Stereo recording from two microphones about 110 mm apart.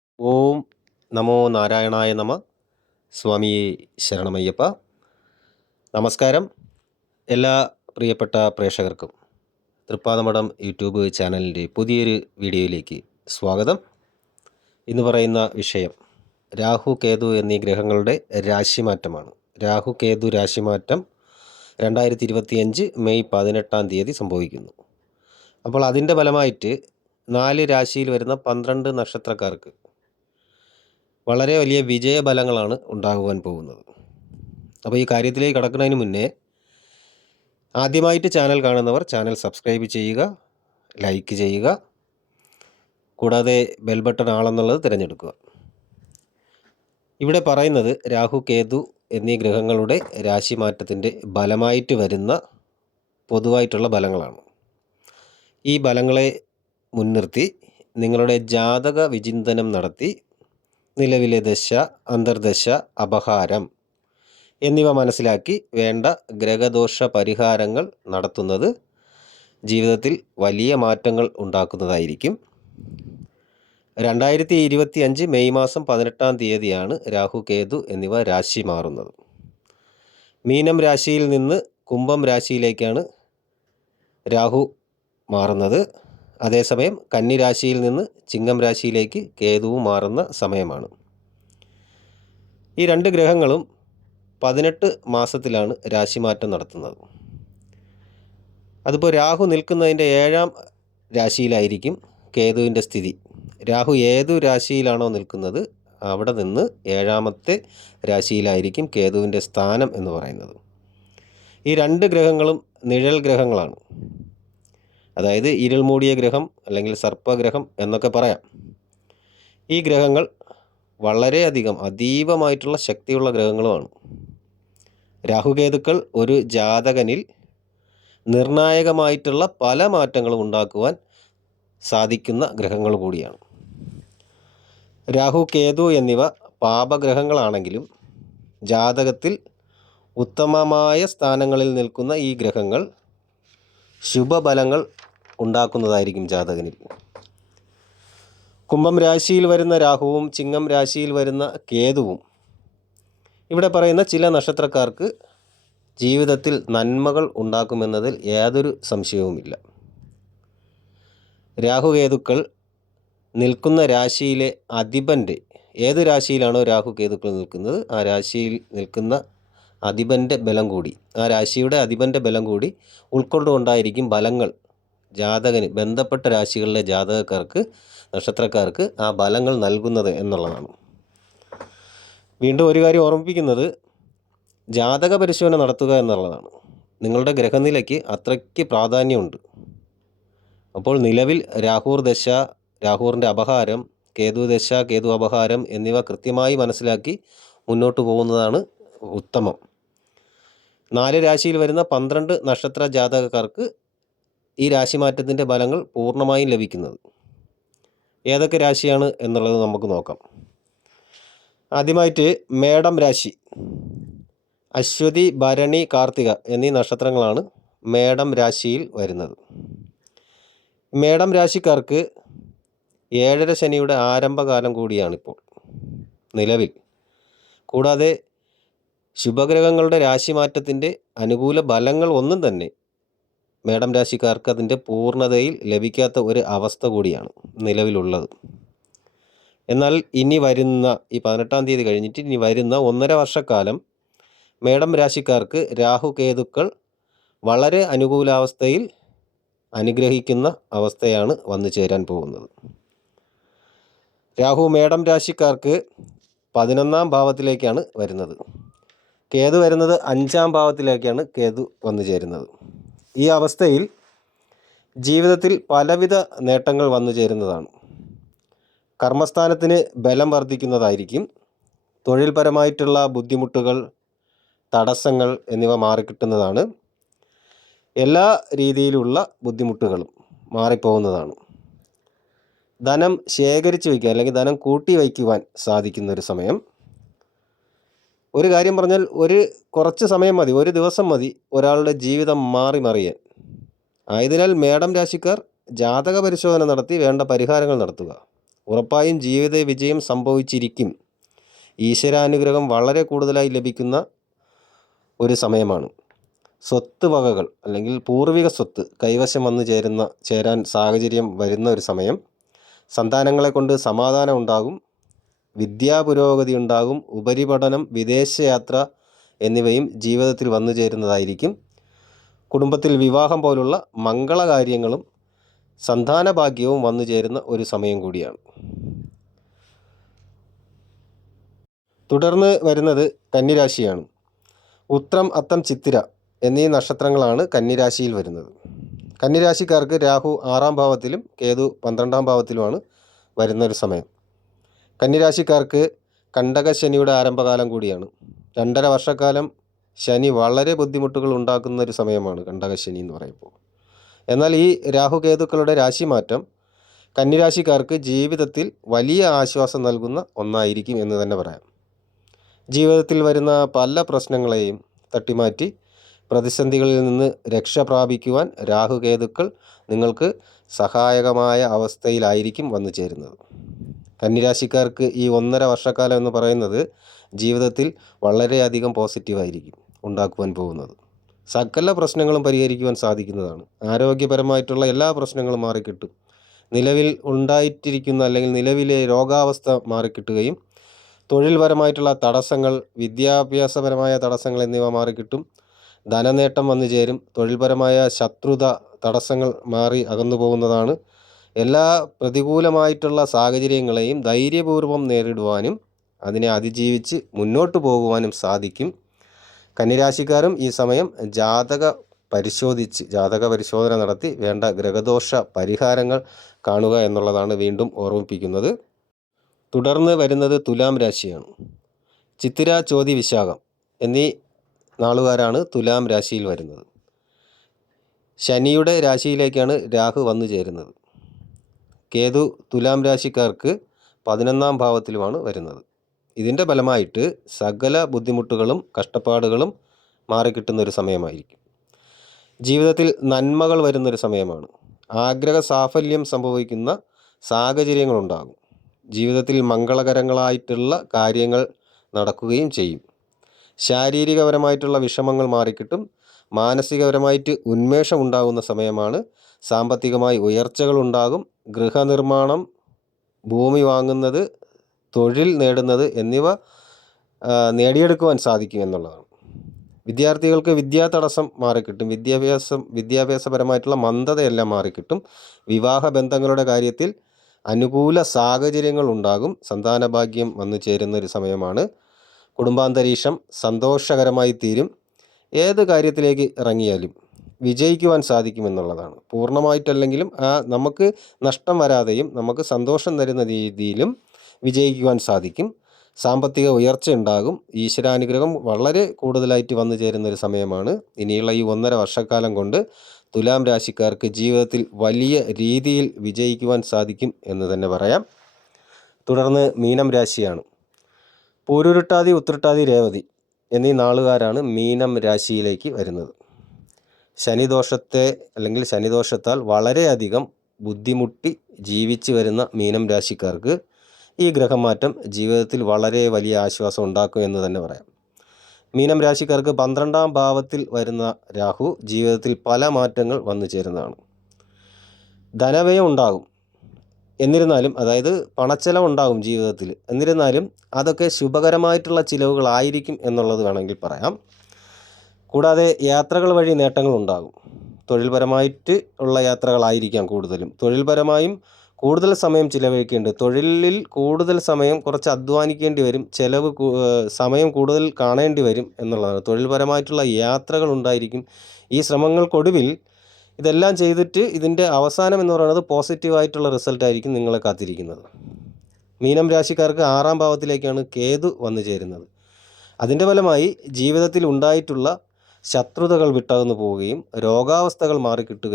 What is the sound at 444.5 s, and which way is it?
Speech, 30° left (ahead or behind).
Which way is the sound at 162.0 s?
55° left (ahead or behind).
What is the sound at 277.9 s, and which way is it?
A man's voice, 40° left (ahead or behind).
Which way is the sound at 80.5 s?
65° left (ahead or behind).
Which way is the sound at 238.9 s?
60° left (ahead or behind).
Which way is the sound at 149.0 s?
50° left (ahead or behind).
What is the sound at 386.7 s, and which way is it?
Speech, 45° left (ahead or behind).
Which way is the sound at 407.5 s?
30° left (ahead or behind).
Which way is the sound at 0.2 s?
45° left (ahead or behind).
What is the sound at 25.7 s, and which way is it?
A man's voice, 45° left (ahead or behind).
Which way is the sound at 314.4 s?
35° left (ahead or behind).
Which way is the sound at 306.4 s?
35° left (ahead or behind).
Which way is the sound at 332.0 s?
50° left (ahead or behind).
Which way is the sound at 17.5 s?
60° left (ahead or behind).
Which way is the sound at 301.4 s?
45° left (ahead or behind).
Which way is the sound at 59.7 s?
80° left.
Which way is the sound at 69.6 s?
60° left (ahead or behind).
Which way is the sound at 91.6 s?
65° left (ahead or behind).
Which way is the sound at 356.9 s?
45° left (ahead or behind).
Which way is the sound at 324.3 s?
40° left (ahead or behind).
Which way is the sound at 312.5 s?
40° left (ahead or behind).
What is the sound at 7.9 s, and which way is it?
Speech, 65° left (ahead or behind).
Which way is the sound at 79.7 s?
80° left.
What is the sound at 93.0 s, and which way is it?
Speech, 70° left (ahead or behind).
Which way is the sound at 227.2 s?
60° left (ahead or behind).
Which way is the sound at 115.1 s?
65° left (ahead or behind).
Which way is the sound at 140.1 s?
40° left (ahead or behind).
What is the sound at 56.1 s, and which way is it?
Speech, 85° left.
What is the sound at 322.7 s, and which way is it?
Speech, 40° left (ahead or behind).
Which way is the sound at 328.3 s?
35° left (ahead or behind).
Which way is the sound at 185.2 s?
50° left (ahead or behind).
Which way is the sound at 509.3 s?
30° left (ahead or behind).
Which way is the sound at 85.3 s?
70° left (ahead or behind).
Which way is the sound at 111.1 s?
65° left (ahead or behind).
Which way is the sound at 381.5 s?
45° left (ahead or behind).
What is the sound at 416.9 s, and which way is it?
Speech, 50° left (ahead or behind).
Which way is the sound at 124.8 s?
65° left (ahead or behind).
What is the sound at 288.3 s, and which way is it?
A man's voice, 40° left (ahead or behind).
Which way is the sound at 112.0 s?
65° left (ahead or behind).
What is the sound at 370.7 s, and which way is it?
Speech, 40° left (ahead or behind).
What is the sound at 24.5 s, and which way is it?
Speech, 45° left (ahead or behind).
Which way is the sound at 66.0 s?
65° left (ahead or behind).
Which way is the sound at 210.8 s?
50° left (ahead or behind).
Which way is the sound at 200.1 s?
60° left (ahead or behind).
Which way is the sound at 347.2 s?
50° left (ahead or behind).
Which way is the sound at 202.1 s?
55° left (ahead or behind).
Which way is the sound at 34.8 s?
55° left (ahead or behind).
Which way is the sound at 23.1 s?
60° left (ahead or behind).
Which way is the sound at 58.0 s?
65° left (ahead or behind).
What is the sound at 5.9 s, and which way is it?
Speech, 65° left (ahead or behind).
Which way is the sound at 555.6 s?
30° left (ahead or behind).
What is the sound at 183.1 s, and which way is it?
Speech, 50° left (ahead or behind).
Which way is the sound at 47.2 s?
85° left.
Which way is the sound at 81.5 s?
65° left (ahead or behind).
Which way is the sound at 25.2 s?
75° left (ahead or behind).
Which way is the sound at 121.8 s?
60° left (ahead or behind).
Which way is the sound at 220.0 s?
55° left (ahead or behind).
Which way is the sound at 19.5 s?
60° left (ahead or behind).